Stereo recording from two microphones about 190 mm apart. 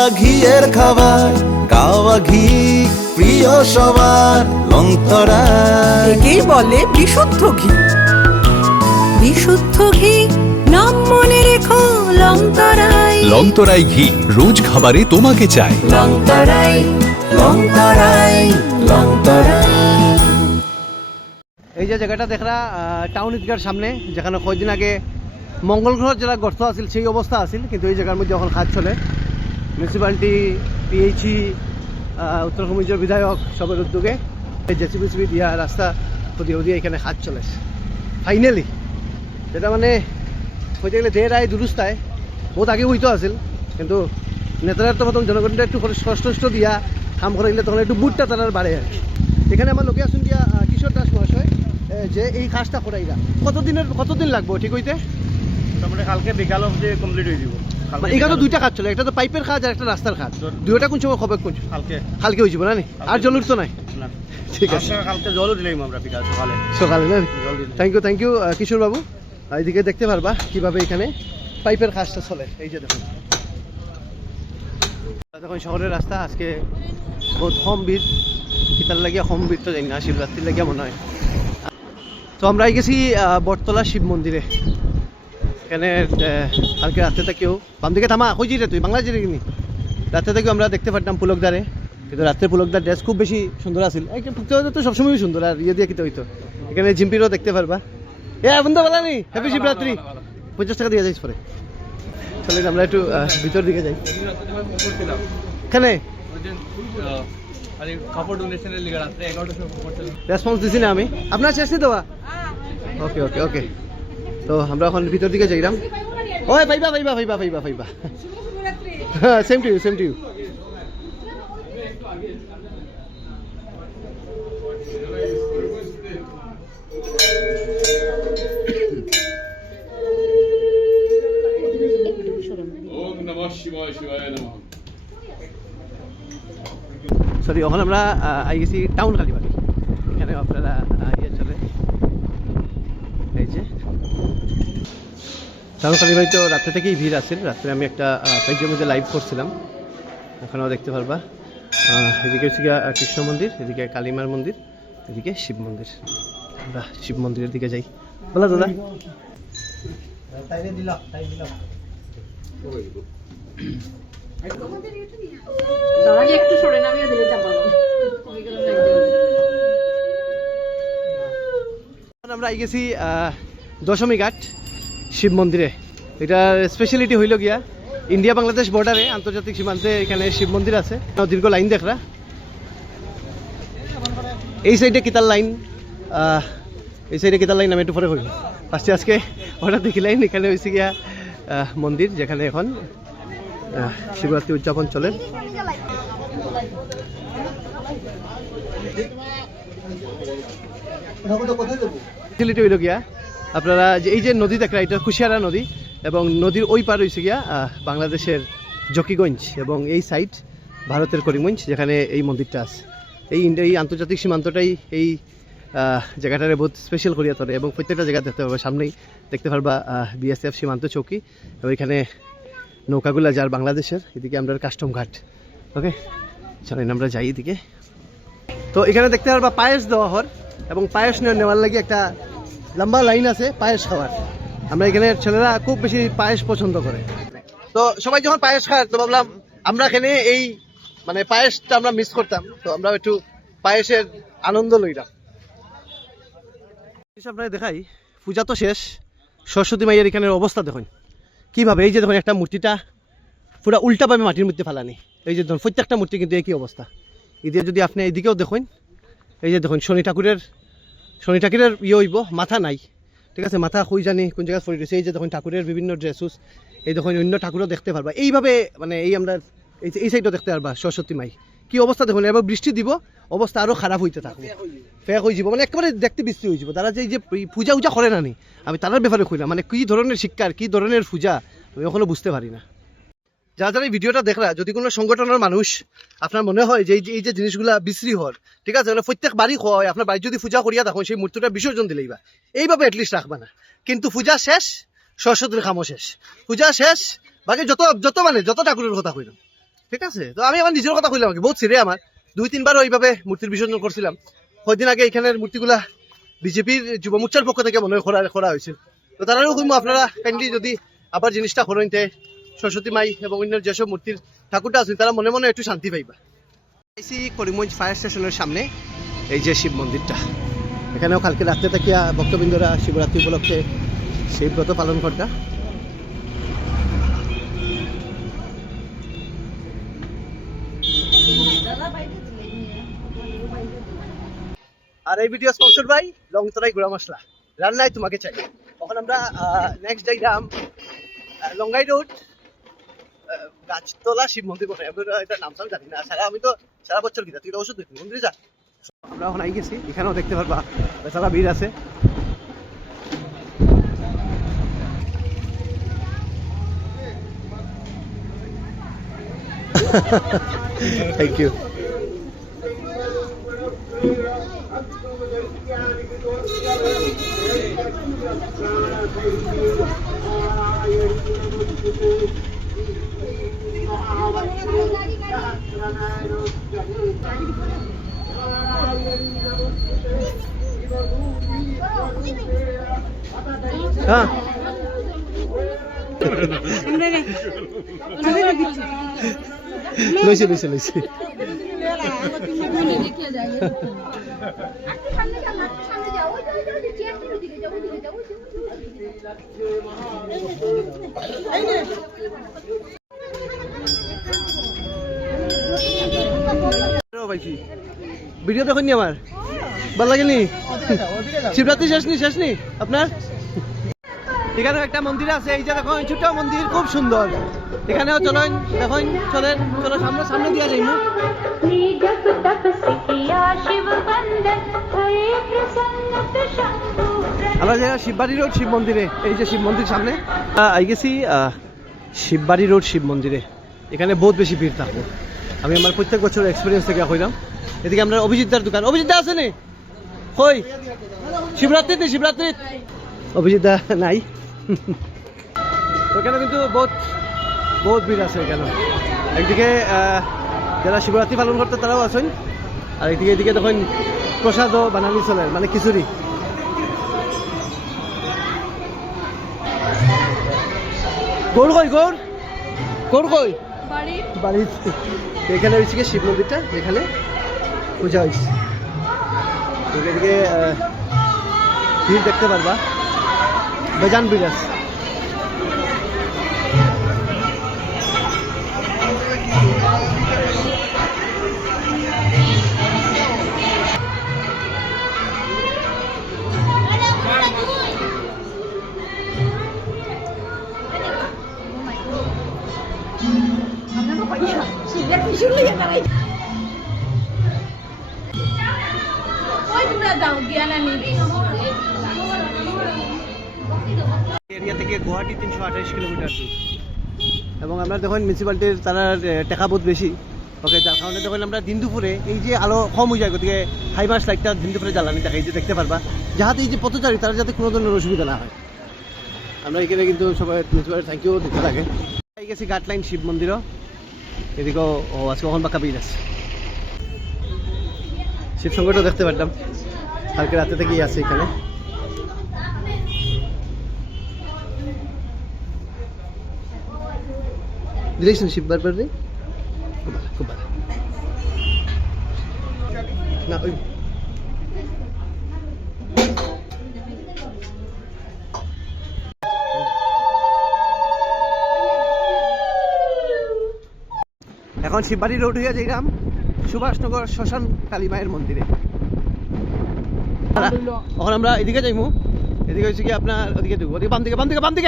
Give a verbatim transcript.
ঘিয়ের খাবার গাওয়া ঘি প্রিয় সবার লংতরা একেই বলে বিশুদ্ধ ঘি। বিশুদ্ধ ঘি নাম মনে রেখো লংতরাই। লংতরাই ঘি রোজ খাবারে তোমাকে চাই। লংতরাই লংতরাই লংতরাই। এই যে জায়গাটা দেখরা টাউন ঈদগার সামনে, যেখানে কয়েকদিন আগে মঙ্গল গ্রহ যারা গর্ত আছিল সেই অবস্থা আছিল, কিন্তু এই জায়গার মধ্যে এখন কাজ চলে। মিউনিসিপ্যালিটি, পিএইচই, উত্তর কমিটির বিধায়ক সবের উদ্যোগে জেসিবি সিবি দিয়া রাস্তা খুদিয়ে খুদিয়ে এখানে কাজ চলেছে ফাইনালি, যেটা মানে হইতে গেলে দেড় আয় দুরুস্তায় বহুত আগে হইতো আছিল, কিন্তু নেতারা তো প্রথম জনগণটা একটু কষ্ট দিয়া কাম করে গেলে তখন একটু বুটটা তার বাড়ে আর কি। এখানে আমার লোকে আসুন দিয়া কিশোর দাস মহাশয় যে এই কাজটা করাইরা কতদিনের কতদিন লাগবে ঠিক হইতে? মোটামুটি কালকে বিকাল অবধি কমপ্লিট হয়ে যাব। এখানে তো দুইটা কাজ চলে, একটা তো পাইপের কাজ আর একটা রাস্তার কাজ, দুইটা কোন সময় খবর কোন কালকে কালকে হয়ে যাবে না? আর জলুর তো নাই? ঠিক আছে, কালকে জলও দিলাম আমরা বিকাল সকালে সকালে না? থ্যাংক ইউ থ্যাংক ইউ কিশোর বাবু। এইদিকে দেখতে পারবা কিভাবে এখানে পাইপের কাজটা চলে। এই যে দেখুন দেখুন শহরের রাস্তা আজকে বহুত কম ভিড়, শীতার লাগিয়া কম ভিড় তো জানি না, শিবরাত্রির লাগিয়া মনে হয়। তো আমরা গেছি বটতলা শিব মন্দিরে, এখানে কালকে রাত্রে থেকেও বাম দিকে থামা কই রে তুই বাংলাদেশ কিনি রাত্রে থেকেও আমরা দেখতে পারতাম পুলকদারে, কিন্তু রাত্রে পুলকদার ড্রেস খুব বেশি সুন্দর আছিল। তো সবসময় সুন্দর আর ইয়ে দিয়ে কিতে হইতো। এখানে জিম্পিরও দেখতে পারবা। এ বন্ধু বলা নি হ্যাপি শিবরাত্রি, পঞ্চাশ টাকা দিয়ে যাইস পরে। চলে আমরা একটু ভিতর দিকে যাই। এখানে রেসপন্স দিছি না আমি, আপনার শেষ নেই দেওয়া? ওকে ওকে ওকে তো আমরা এখন ভিতর দিকে যাইলাম। ওই viva viva viva viva viva হ্যাঁ same to you same to you. Sorry ওখানে আমরা আই গেছি টাউন কালীবাড়ি, এখানে আপনারা ইয়ে চলে। এই যে টাউন কালীবাড়ি তো রাত্রে থেকেই ভিড় আছে। রাত্রে আমি একটা পেজের মধ্যে লাইভ করছিলাম, এখানেও দেখতে পারবা। এদিকে হচ্ছে কৃষ্ণ মন্দির, এদিকে কালীমার মন্দির, এদিকে শিব মন্দির। আমরা শিব মন্দিরের দিকে যাই। বলো দাদা একটু সরে না, আমি আমরা আই গেছি দশমী ঘাট শিব মন্দিরে। এটার স্পেশালিটি হইল গিয়া ইন্ডিয়া বাংলাদেশ বর্ডারে আন্তর্জাতিক সীমান্তে এখানে শিব মন্দির আছে। দীর্ঘ লাইন দেখরা, এই সাইডে কিতার লাইন, এই সাইডে কিতার লাইন আমি একটু পরে করি। ফার্স্টে আজকে হঠাৎ দেখি লাইন এখানে হয়েছে গিয়া মন্দির, যেখানে এখন শিবরাত্রি উদযাপন চলে। ফ্যাসিলিটি হইল গিয়া আপনারা যে এই যে নদী দেখরা, এটা কুশিয়ারা নদী, এবং নদীর ওই পার হয়েছে গিয়া বাংলাদেশের জকিগঞ্জ, এবং এই সাইড ভারতের করিমগঞ্জ, যেখানে এই মন্দিরটা আছে। এই এই আন্তর্জাতিক সীমান্তটাই এই জায়গাটারে বহুত স্পেশাল করিয়া তোলে, এবং প্রত্যেকটা জায়গা দেখতে পারবা। সামনেই দেখতে পারবা বিএসএফ সীমান্ত চৌকি, এবং এখানে নৌকাগুলা যার বাংলাদেশের। এদিকে আমরা কাস্টম ঘাট। ওকে চলেন আমরা যাই এদিকে। তো এখানে দেখতে পারবা পায়েস দেওয়া হর, এবং পায়েস নেওয়ার লাগে একটা লম্বা লাইন আছে পায়েস খাওয়ার। আমরা এখানে ছেলেরা খুব বেশি পায়েস পছন্দ করে। তো সবাই যখন পায়েস খায় তো ভাবলাম আমরা এখানে এই মানে পায়েসটা আমরা মিস করতাম, তো আমরা একটু পায়েসের আনন্দ লইলাম। আপনারা দেখাই পূজা তো শেষ, সরস্বতী মাইয়ের এখানের অবস্থা দেখুন কিভাবে। এই যে দেখুন একটা মূর্তিটা পুরো উল্টাভাবে মাটির মধ্যে ফেলানি। এই যে দেখুন প্রত্যেকটা মূর্তি কিন্তু একই অবস্থা। এদের যদি আপনি এইদিকেও দেখুন, এই যে দেখুন শনি ঠাকুরের শনি ঠাকুরের ইয়ে হইব, মাথা নাই, ঠিক আছে, মাথা কই জানি কোন জায়গায় পড়ে রয়েছে। এই যে দেখুন ঠাকুরের বিভিন্ন ড্রেসুস, এই দেখুন অন্য ঠাকুরও দেখতে পারবা এইভাবে। মানে এই আমরা এই সাইডও দেখতে পারবা সরস্বতী মাই কি অবস্থা দেখুন। এবার বৃষ্টি দিব, অবস্থা আরও খারাপ হইতে থাকবে, ফেক হয়ে যাব, মানে একেবারে দেখতে বৃষ্টি হয়ে যাব। তারা যে এই যে পূজা উজা করে না নি, আমি তার ব্যাপারে কইলাম মানে কী ধরনের শিক্ষার, কী ধরনের পূজা আমি এখনো বুঝতে পারি না। যারা যারা এই ভিডিওটা দেখরা যদি কোনো সংগঠনের মানুষ আপনার মনে হয় যে এই যে জিনিসগুলা বিশ্রী হল, ঠিক আছে, প্রত্যেক বাড়ি হয় আপনার বাড়ি যদি পূজা করিয়া তখন সেই মূর্তিটা বিসর্জন দিলেইবা, এইভাবে এটলিস্ট রাখবা না। কিন্তু পূজা শেষ, সরস্বতীর খামও শেষ, পূজা শেষ, বাকি যত যত মানে যত ঠাকুরের কথা কইলাম, ঠিক আছে। তো আমি আমার নিজের কথা কইলাম, বহুত সিরে আমার দুই তিনবারও এইভাবে মূর্তির বিসর্জন করছিলাম। কয়দিন আগে এখানের মূর্তিগুলা বিজেপির যুব মোর্চার পক্ষ থেকে মনে হয় করা করা হয়েছিল। তো তারাও কইমো আপনারা কাইন্ডলি যদি আবার জিনিসটা করেনতে সরস্বতী মাই এবং অন্য যেসব মূর্তির ঠাকুরটা আছেন তারা মনে মনে একটু শান্তি পাইবা। আইসি করিমগঞ্জ ফায়ার স্টেশনের সামনে এই যে শিব মন্দিরটা, এখানেও কালকে রাত্রে থাকিয়া ভক্তবৃন্দরা শিবরাত্রি উপলক্ষে শিব ব্রত পালন করতা। আর এই ভিডিও স্পন্সর বাই লংতরাই গুড়া মশলা, রান্নায় তোমাকে চাই। তখন আমরা নেক্সট যাইলাম লঙ্গাই রোড গাছতলা শিব মন্দির করে, এটা নাম তো আমি জানি না। সারা আমি তো সারা বছর গিয়ে তুই তো ওষুধ দেখি মন্দিরে যা। আমরা এখন আই গেছি, এখানেও দেখতে পারবা বেচারা ভিড় আছে। Thank you. হ্যাঁ লইছে লইছে লইছে ভিডিও দেখুন নি আমার ভালো লাগেনি? শিবরাত্রি শেষ নি শেষ নি আপনার? এখানে একটা মন্দির আছে, এই যে দেখুন ছোট মন্দির, খুব সুন্দর। এখানেও চলেন দেখুন, চলেন চলো সামনে সামনে দিয়া যাই। আমরা যে শিববাড়ি রোড শিব মন্দিরে, এই যে শিব মন্দির সামনে আই গেছি শিববাড়ি রোড শিব মন্দিরে। এখানে বহুত বেশি ভিড় থাকবো, আমি আমার প্রত্যেক বছর এক্সপিরিয়েন্স থেকে কইলাম। এদিকে আমরা অভিজিৎদার দোকান, অভিজিৎদা আছে নি কই? শিবরাত্রিতে শিবরাত্রি অভিজিৎদা নাই। ওখানে কিন্তু বহুত বহুত ভিড় আছে এখানে। একদিকে যারা শিবরাত্রি পালন করতে তারাও আছেন, আর একদিকে এদিকে তখন প্রসাদও বানানি চলে, মানে খিচুড়ি। গৌর কই গৌর গৌর কই বাড়ি। এখানে হয়েছে কি শিব মন্দিরটা, এখানে পূজা হয়েছে। এদিকে ভিড় দেখতে পারবা, বেজান ভিড় আছে। এরিয়া থেকে গুয়াহাটি তিনশো আঠাশ কিলোমিটার দূর, এবং আমরা দেখুন মিউনিসিপালিটির তারা টাকা বহুত বেশি। ওকে, যার কারণে দেখুন আমরা দিন দুপুরে এই যে আলো কম হয়ে যায়, গতিকে হাই মাস লাইটটা দিন দুপুরে জ্বালানি থাকে, এই যে দেখতে পারবা, যাহাতে এই যে পথচারী তারা যাতে কোনো ধরনের অসুবিধা না হয়। আমরা এখানে কিন্তু সবাই মিউনিসিপালিটি থ্যাংক ইউ দিতে থাকে। এই গেছি ঘাটলাইন শিব মন্দিরও, এদিকেও আজকে কখন বাঁকা ভিড় আছে। শিব সংকটও দেখতে পারলাম, কালকে রাতে থেকেই আছে এখানে। দেখছেন শিববার পারে খুব ভালো খুব ভালো না ওই এখন শিববাড়ি রোড হইয়া যাইলাম সুভাষনগর শ্মশান কালী মায়ের মন্দিরে। এখন আমরা এদিকে যাইমু, এদিকে হচ্ছে কি আপনার ওদিকে দেবো, ওদিকে বাম দিকে বাম দিকে বাম দিকে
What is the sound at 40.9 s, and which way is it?
Speech, 10° right (ahead or behind).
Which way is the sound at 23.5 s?
5° left (ahead or behind).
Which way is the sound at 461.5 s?
10° right (ahead or behind).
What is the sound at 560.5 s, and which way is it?
Speech, 5° right (ahead or behind).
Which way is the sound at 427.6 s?
10° right (ahead or behind).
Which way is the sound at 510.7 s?
Centre (ahead or behind).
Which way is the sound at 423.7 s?
Centre (ahead or behind).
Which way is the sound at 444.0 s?
10° right (ahead or behind).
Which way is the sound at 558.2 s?
Centre (ahead or behind).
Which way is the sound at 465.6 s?
5° right (ahead or behind).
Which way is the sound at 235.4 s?
10° right (ahead or behind).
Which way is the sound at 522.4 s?
10° right (ahead or behind).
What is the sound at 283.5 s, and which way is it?
Speech, centre (ahead or behind).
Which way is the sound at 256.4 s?
15° right (ahead or behind).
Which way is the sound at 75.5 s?
5° right (ahead or behind).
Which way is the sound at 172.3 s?
10° right (ahead or behind).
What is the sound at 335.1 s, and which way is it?
Speech, 15° right (ahead or behind).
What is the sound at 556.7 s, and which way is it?
Speech, 10° right (ahead or behind).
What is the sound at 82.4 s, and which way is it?
Speech, centre (ahead or behind).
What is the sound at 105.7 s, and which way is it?
Speech, 15° right (ahead or behind).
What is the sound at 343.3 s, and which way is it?
Speech, 15° right (ahead or behind).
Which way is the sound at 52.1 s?
15° right (ahead or behind).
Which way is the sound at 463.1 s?
30° left (ahead or behind).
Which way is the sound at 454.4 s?
5° right (ahead or behind).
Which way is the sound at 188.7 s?
5° right (ahead or behind).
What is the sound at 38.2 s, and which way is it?
Speech, centre (ahead or behind).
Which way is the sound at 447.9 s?
5° right (ahead or behind).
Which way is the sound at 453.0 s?
10° left (ahead or behind).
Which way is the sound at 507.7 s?
15° right (ahead or behind).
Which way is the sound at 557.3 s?
Centre (ahead or behind).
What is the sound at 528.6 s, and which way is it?
Speech, 10° right (ahead or behind).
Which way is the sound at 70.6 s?
5° left (ahead or behind).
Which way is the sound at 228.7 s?
10° right (ahead or behind).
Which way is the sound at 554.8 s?
10° right (ahead or behind).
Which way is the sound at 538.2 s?
Centre (ahead or behind).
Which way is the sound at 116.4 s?
15° left (ahead or behind).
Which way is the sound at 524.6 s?
Centre (ahead or behind).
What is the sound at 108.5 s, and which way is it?
Speech, 5° left (ahead or behind).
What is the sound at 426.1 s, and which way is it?
Train, 10° left (ahead or behind).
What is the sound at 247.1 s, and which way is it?
A man's voice, 10° right (ahead or behind).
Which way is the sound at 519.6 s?
25° right (ahead or behind).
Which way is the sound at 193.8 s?
10° left (ahead or behind).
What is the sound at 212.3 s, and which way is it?
Speech, 15° right (ahead or behind).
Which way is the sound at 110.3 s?
5° right (ahead or behind).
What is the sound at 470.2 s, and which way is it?
A man's voice, 15° right (ahead or behind).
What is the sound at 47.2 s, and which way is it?
Speech, 10° left (ahead or behind).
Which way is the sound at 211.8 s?
Centre (ahead or behind).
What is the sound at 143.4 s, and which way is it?
Vehicle, 5° left (ahead or behind).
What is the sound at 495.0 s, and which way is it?
Speech, 25° right (ahead or behind).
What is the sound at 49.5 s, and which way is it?
Speech, 15° right (ahead or behind).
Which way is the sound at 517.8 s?
20° right (ahead or behind).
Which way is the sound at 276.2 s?
15° right (ahead or behind).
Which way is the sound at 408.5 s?
10° right (ahead or behind).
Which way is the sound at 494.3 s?
5° right (ahead or behind).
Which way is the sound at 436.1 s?
15° right (ahead or behind).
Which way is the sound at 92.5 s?
20° right (ahead or behind).